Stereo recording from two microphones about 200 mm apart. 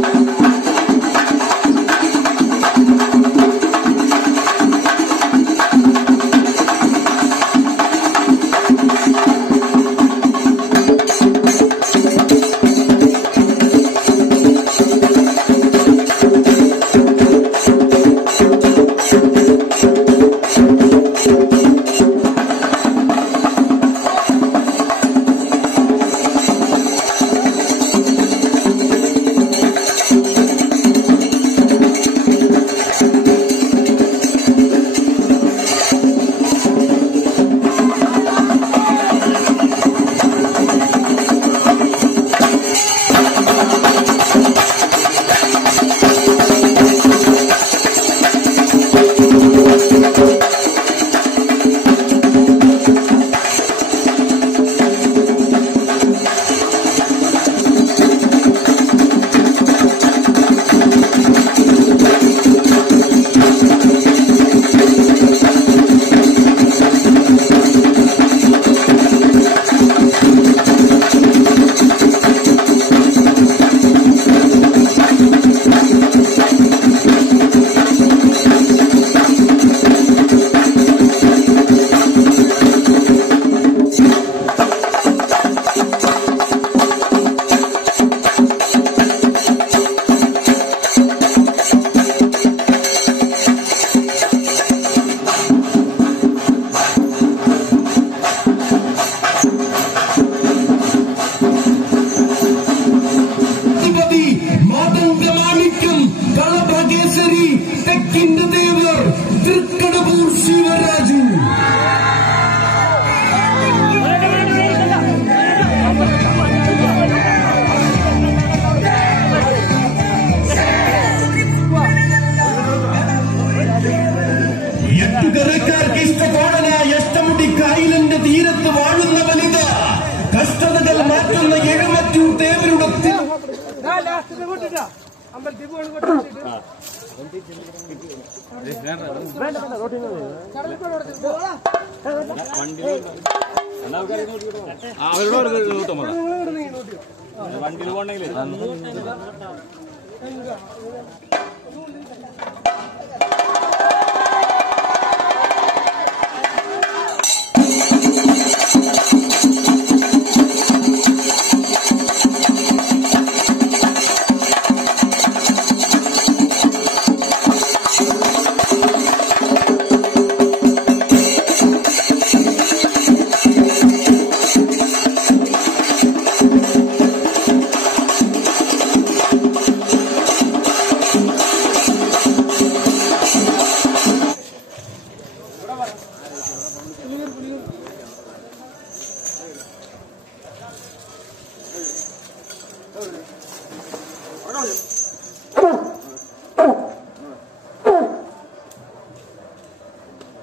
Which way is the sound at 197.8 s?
Centre (ahead or behind).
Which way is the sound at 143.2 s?
25° right (ahead or behind).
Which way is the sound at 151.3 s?
30° left (ahead or behind).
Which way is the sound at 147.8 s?
35° left (ahead or behind).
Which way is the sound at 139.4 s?
15° left (ahead or behind).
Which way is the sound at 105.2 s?
50° left (ahead or behind).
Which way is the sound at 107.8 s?
50° left (ahead or behind).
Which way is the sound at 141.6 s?
20° right (ahead or behind).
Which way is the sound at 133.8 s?
20° right (ahead or behind).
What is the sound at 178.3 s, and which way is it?
Music, 40° left (ahead or behind).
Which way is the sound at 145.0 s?
35° left (ahead or behind).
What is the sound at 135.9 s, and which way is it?
Speech, centre (ahead or behind).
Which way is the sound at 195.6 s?
Centre (ahead or behind).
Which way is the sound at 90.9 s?
55° left (ahead or behind).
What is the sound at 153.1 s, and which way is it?
Cowbell, 35° left (ahead or behind).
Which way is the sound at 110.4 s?
50° left (ahead or behind).